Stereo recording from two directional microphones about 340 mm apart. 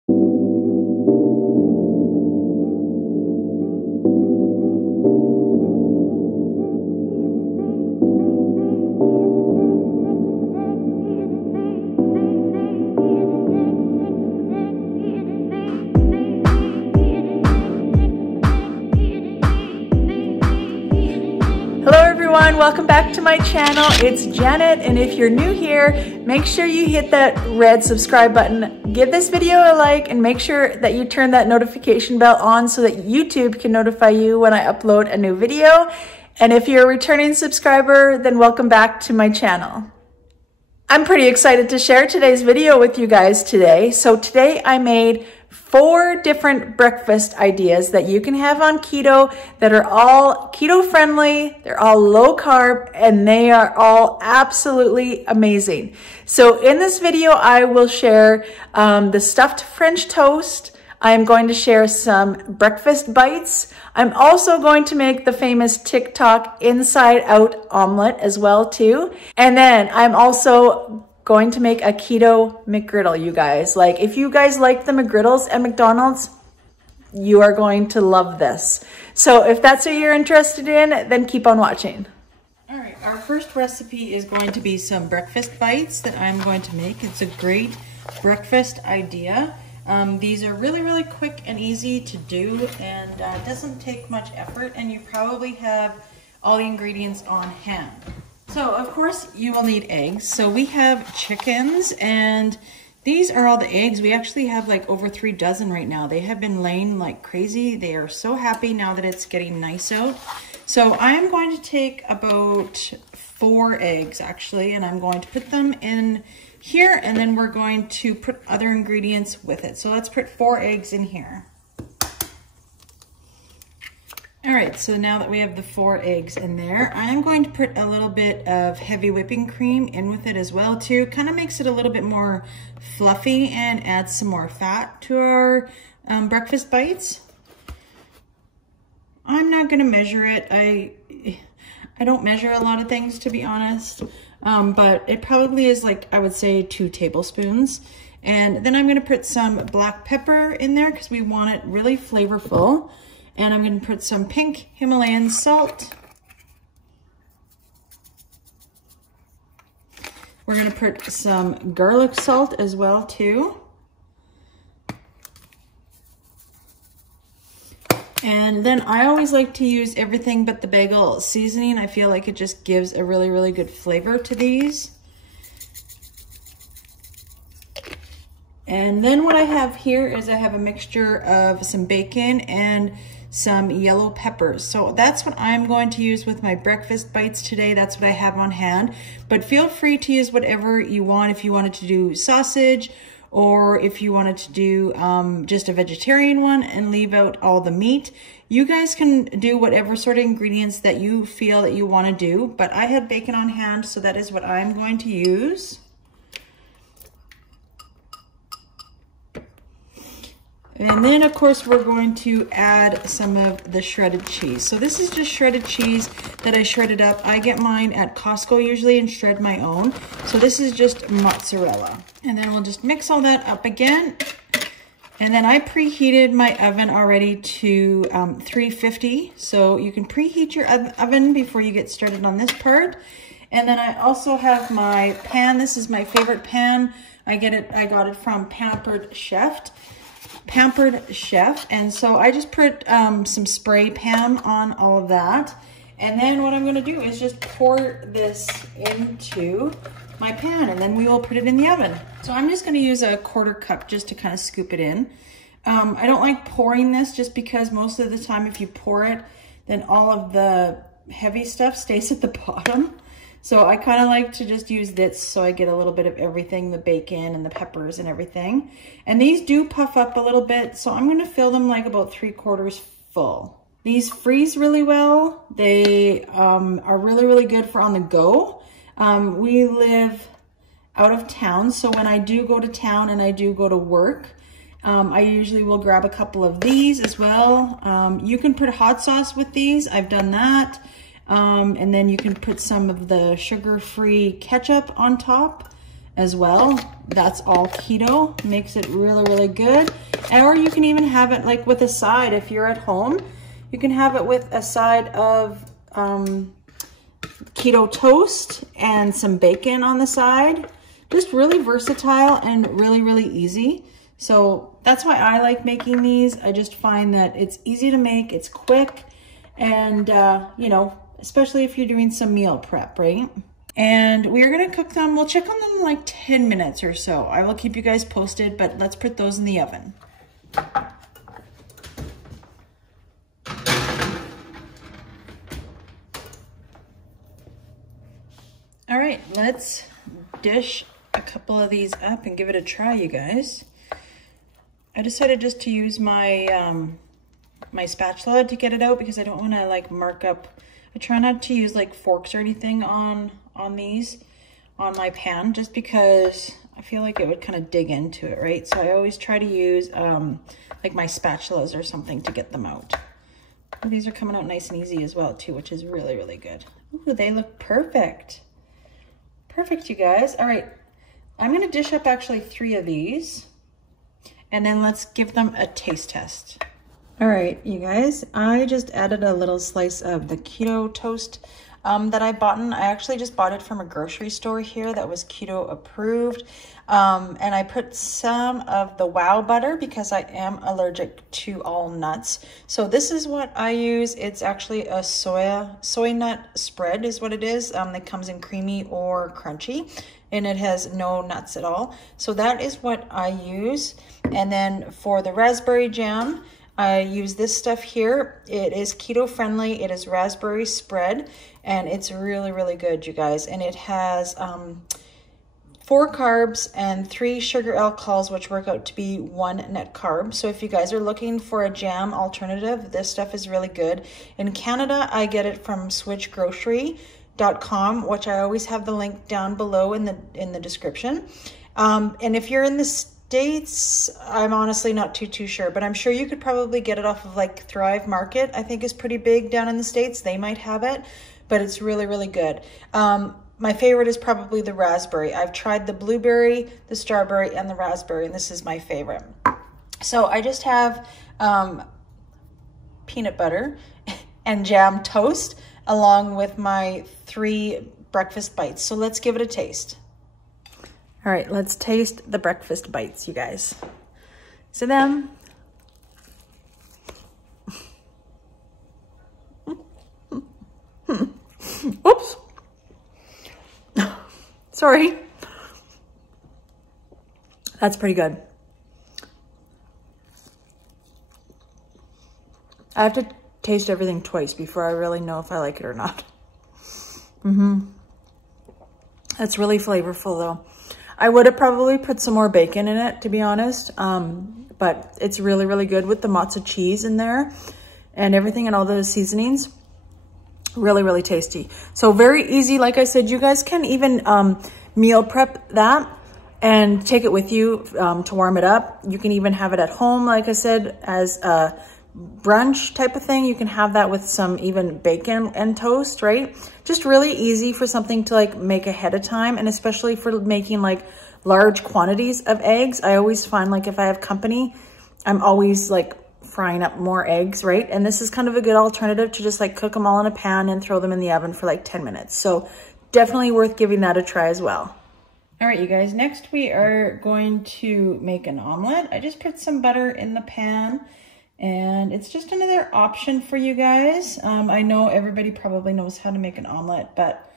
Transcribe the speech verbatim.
Welcome back to my channel. It's Janet, and if you're new here, make sure you hit that red subscribe button, give this video a like, and make sure that you turn that notification bell on so that YouTube can notify you when I upload a new video. And if you're a returning subscriber, then welcome back to my channel. I'm pretty excited to share today's video with you guys today. So today I made four different breakfast ideas that you can have on keto that are all keto friendly, they're all low carb, and they are all absolutely amazing. So in this video, I will share um, the stuffed French toast. I'm going to share some breakfast bites. I'm also going to make the famous TikTok inside out omelet as well too. And then I'm also going to make a keto McGriddle, you guys. Like, if you guys like the McGriddles at McDonald's, you are going to love this. So if that's what you're interested in, then keep on watching. All right, our first recipe is going to be some breakfast bites that I'm going to make. It's a great breakfast idea. Um, these are really, really quick and easy to do, and uh, doesn't take much effort, and you probably have all the ingredients on hand. So, of course, you will need eggs. So we have chickens, and these are all the eggs. We actually have like over three dozen right now. They have been laying like crazy. They are so happy now that it's getting nice out. So I'm going to take about four eggs, actually, and I'm going to put them in here, and then we're going to put other ingredients with it. So let's put four eggs in here. All right, so now that we have the four eggs in there, I'm going to put a little bit of heavy whipping cream in with it as well too. Kind of makes it a little bit more fluffy and adds some more fat to our um, breakfast bites. I'm not gonna measure it. I, I don't measure a lot of things, to be honest, um, but it probably is like, I would say two tablespoons. And then I'm gonna put some black pepper in there because we want it really flavorful. And I'm going to put some pink Himalayan salt. We're going to put some garlic salt as well too. And then I always like to use everything but the bagel seasoning. I feel like it just gives a really, really good flavor to these. And then what I have here is I have a mixture of some bacon and some yellow peppers. So that's what I'm going to use with my breakfast bites today. That's what I have on hand. But feel free to use whatever you want. If you wanted to do sausage, or if you wanted to do um, just a vegetarian one and leave out all the meat, you guys can do whatever sort of ingredients that you feel that you want to do. But I have bacon on hand, so that is what I'm going to use. And then, of course, we're going to add some of the shredded cheese. So this is just shredded cheese that I shredded up. I get mine at Costco usually and shred my own. So this is just mozzarella. And then we'll just mix all that up again. And then I preheated my oven already to um, three fifty. So you can preheat your oven before you get started on this part. And then I also have my pan. This is my favorite pan. I get it. I got it from Pampered Chef. Pampered Chef. And so I just put um, some spray Pam on all of that. And then what I'm going to do is just pour this into my pan, and then we will put it in the oven. So I'm just going to use a quarter cup just to kind of scoop it in. Um, I don't like pouring this just because most of the time if you pour it, then all of the heavy stuff stays at the bottom. So I kind of like to just use this so I get a little bit of everything, the bacon and the peppers and everything. And these do puff up a little bit, so I'm going to fill them like about three quarters full. These freeze really well. They um, are really, really good for on the go. Um, we live out of town. So when I do go to town and I do go to work, um, I usually will grab a couple of these as well. Um, you can put hot sauce with these. I've done that. Um, and then you can put some of the sugar-free ketchup on top as well. That's all keto, makes it really, really good. Or you can even have it like with a side. If you're at home, you can have it with a side of um, keto toast and some bacon on the side. Just really versatile and really, really easy. So that's why I like making these. I just find that it's easy to make, it's quick, and uh, you know, especially if you're doing some meal prep, right? And we're gonna cook them, we'll check on them in like ten minutes or so. I will keep you guys posted, but let's put those in the oven. All right, let's dish a couple of these up and give it a try, you guys. I decided just to use my um, my spatula to get it out because I don't wanna like mark up. I try not to use like forks or anything on, on these, on my pan, just because I feel like it would kind of dig into it, right? So I always try to use um, like my spatulas or something to get them out. And these are coming out nice and easy as well too, which is really, really good. Ooh, they look perfect. Perfect, you guys. All right, I'm gonna dish up actually three of these, and then let's give them a taste test. All right, you guys, I just added a little slice of the keto toast um, that I bought in. I actually just bought it from a grocery store here that was keto approved. Um, and I put some of the wow butter because I am allergic to all nuts. So this is what I use. It's actually a soya, soy nut spread is what it is. Um, that comes in creamy or crunchy, and it has no nuts at all. So that is what I use. And then for the raspberry jam, I use this stuff here. It is keto friendly. It is raspberry spread, and it's really, really good, you guys. And it has um, four carbs and three sugar alcohols, which work out to be one net carb. So if you guys are looking for a jam alternative, this stuff is really good. In Canada, I get it from switch grocery dot com, which I always have the link down below in the in the description. Um, and if you're in the States, I'm honestly not too, too sure, but I'm sure you could probably get it off of like Thrive Market, I think is pretty big down in the States. They might have it, but it's really, really good. Um, my favorite is probably the raspberry. I've tried the blueberry, the strawberry, and the raspberry, and this is my favorite. So I just have um, peanut butter and jam toast along with my three breakfast bites. So let's give it a taste. All right, let's taste the breakfast bites, you guys. So them. Oops. Sorry. That's pretty good. I have to taste everything twice before I really know if I like it or not. Mm-hmm. That's really flavorful though. I would have probably put some more bacon in it, to be honest, um, but it's really, really good with the mozza cheese in there and everything and all those seasonings. Really, really tasty. So very easy. Like I said, you guys can even um, meal prep that and take it with you um, to warm it up. You can even have it at home, like I said, as a brunch type of thing. You can have that with some even bacon and toast, right? Just really easy for something to like make ahead of time, and especially for making like large quantities of eggs. I always find like if I have company, I'm always like frying up more eggs, right? And this is kind of a good alternative to just like cook them all in a pan and throw them in the oven for like ten minutes. So definitely worth giving that a try as well. All right, you guys, next we are going to make an omelet. I just put some butter in the pan, and it's just another option for you guys. Um, I know everybody probably knows how to make an omelet, but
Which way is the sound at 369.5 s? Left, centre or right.
Right.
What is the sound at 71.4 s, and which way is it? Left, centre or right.
Speech, centre.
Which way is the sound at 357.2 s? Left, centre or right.
Right.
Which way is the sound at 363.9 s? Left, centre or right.
Right.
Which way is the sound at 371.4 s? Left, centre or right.
Right.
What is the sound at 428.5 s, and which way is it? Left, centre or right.
A woman's voice, centre.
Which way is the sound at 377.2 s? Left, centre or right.
Centre.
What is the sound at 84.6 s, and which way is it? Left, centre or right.
Speech, right.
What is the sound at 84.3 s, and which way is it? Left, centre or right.
Speech, centre.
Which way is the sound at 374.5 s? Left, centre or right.
Right.